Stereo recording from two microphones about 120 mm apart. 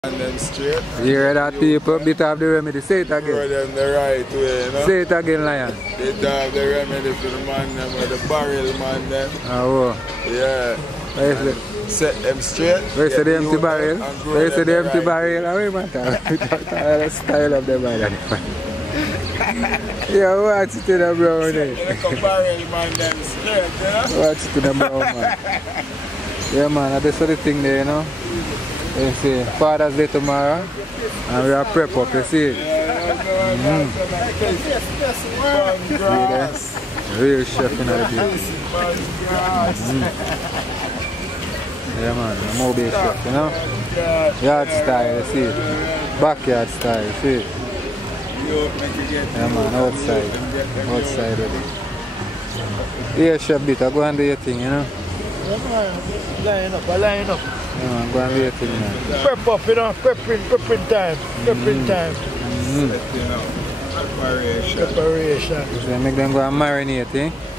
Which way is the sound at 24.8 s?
25° left (ahead or behind).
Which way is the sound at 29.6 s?
5° right (ahead or behind).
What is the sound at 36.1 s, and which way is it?
Speech, 25° left (ahead or behind).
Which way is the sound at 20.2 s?
Centre (ahead or behind).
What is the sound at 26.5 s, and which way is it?
Speech, centre (ahead or behind).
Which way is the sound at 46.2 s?
5° left (ahead or behind).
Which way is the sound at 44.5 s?
5° left (ahead or behind).